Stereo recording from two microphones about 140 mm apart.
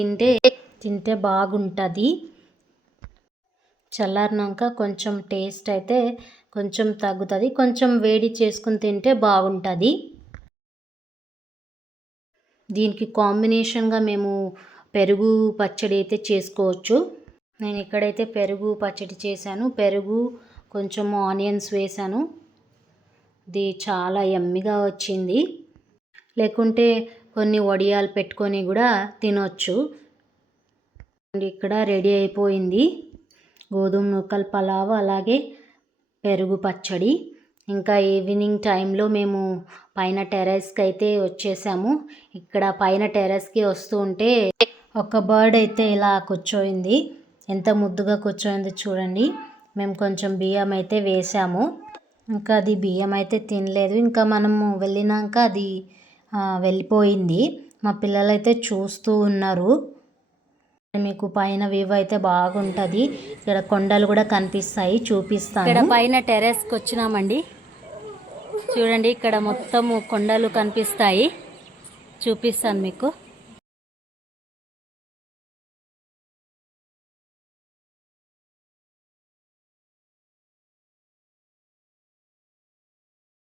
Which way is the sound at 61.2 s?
20° right (ahead or behind).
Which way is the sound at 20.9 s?
Centre (ahead or behind).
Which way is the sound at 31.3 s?
10° right (ahead or behind).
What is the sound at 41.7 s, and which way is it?
A woman's voice, 5° right (ahead or behind).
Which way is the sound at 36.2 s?
10° right (ahead or behind).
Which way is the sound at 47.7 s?
10° right (ahead or behind).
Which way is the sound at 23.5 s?
5° right (ahead or behind).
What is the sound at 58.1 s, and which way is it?
A woman's voice, 15° right (ahead or behind).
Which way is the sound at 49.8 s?
10° right (ahead or behind).